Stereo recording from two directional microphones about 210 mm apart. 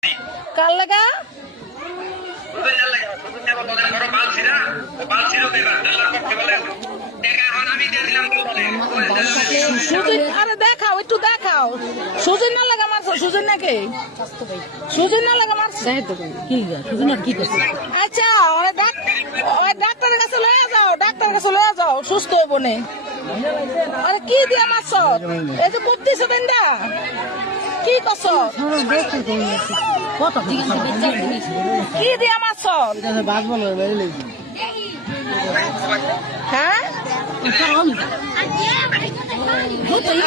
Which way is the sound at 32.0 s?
10° left (ahead or behind).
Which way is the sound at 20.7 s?
30° left (ahead or behind).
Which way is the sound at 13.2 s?
35° left (ahead or behind).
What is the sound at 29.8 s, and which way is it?
Speech, 30° left (ahead or behind).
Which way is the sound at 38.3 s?
60° left (ahead or behind).